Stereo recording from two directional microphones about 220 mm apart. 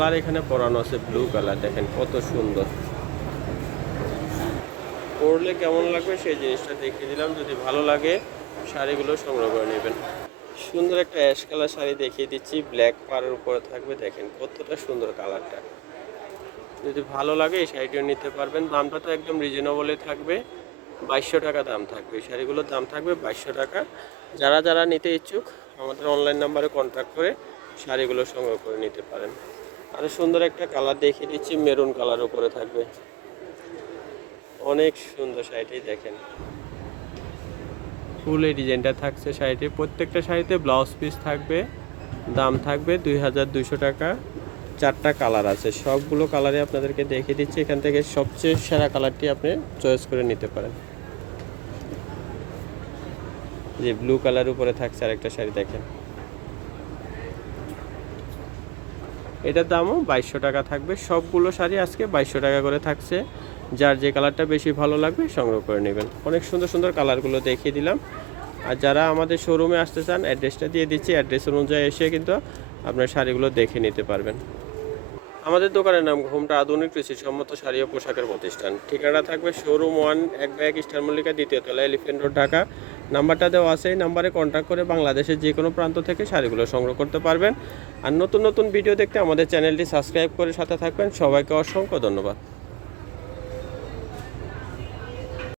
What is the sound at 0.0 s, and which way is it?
Speech, centre (ahead or behind).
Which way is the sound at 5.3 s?
Centre (ahead or behind).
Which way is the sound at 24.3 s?
15° right (ahead or behind).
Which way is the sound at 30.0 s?
5° right (ahead or behind).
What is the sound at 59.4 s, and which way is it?
Speech, 5° right (ahead or behind).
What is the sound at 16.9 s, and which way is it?
Speech, 5° right (ahead or behind).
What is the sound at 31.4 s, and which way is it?
Speech, 30° right (ahead or behind).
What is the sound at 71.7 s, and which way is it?
Speech, 10° right (ahead or behind).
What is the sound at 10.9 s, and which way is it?
Speech, 10° right (ahead or behind).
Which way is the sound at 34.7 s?
10° right (ahead or behind).